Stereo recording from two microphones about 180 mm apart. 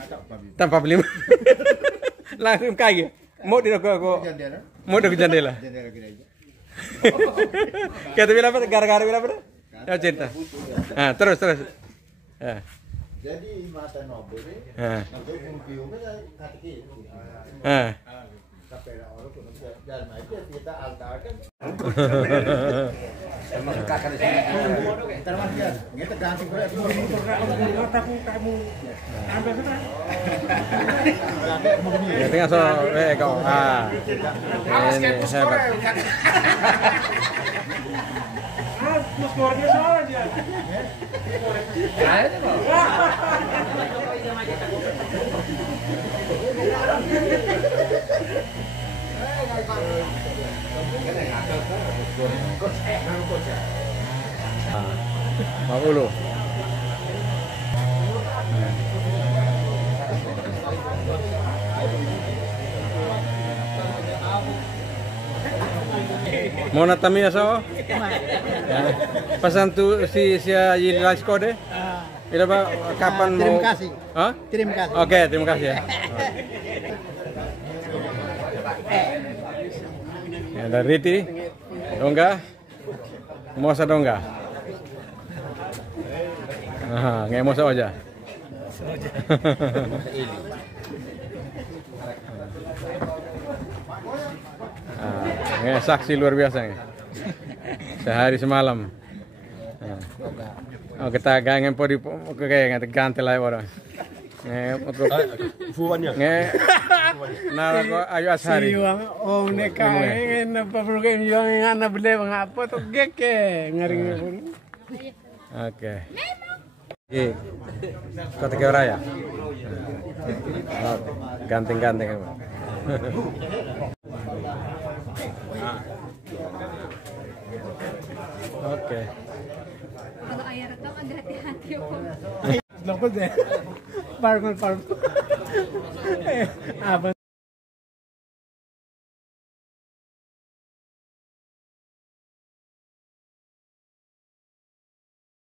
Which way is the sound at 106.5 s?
50° left (ahead or behind).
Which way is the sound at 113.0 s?
25° right (ahead or behind).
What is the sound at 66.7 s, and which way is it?
A man's voice, centre (ahead or behind).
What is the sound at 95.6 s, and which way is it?
Speech, 5° right (ahead or behind).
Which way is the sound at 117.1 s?
Centre (ahead or behind).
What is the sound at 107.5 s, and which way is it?
Speech, centre (ahead or behind).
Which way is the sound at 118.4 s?
Centre (ahead or behind).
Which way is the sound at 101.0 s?
5° right (ahead or behind).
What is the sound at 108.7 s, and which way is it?
Speech, 45° left (ahead or behind).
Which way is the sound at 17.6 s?
Centre (ahead or behind).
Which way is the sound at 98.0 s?
Centre (ahead or behind).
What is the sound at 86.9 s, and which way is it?
Speech, centre (ahead or behind).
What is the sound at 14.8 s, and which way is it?
Speech, centre (ahead or behind).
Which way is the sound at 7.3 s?
Centre (ahead or behind).